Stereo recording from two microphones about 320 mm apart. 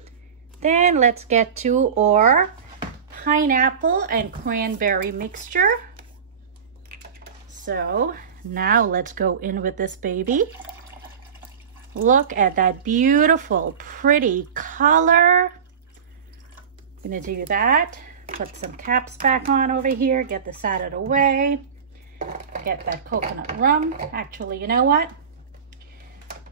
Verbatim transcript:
Then let's get to our pineapple and cranberry mixture. So now let's go in with this baby. Look at that beautiful, pretty color. I'm gonna do that. Put some caps back on over here, get this out of the way. Get that coconut rum. Actually, you know what?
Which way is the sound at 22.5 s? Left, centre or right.
Right.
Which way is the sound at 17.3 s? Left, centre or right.
Right.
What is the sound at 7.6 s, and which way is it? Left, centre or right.
Speech, right.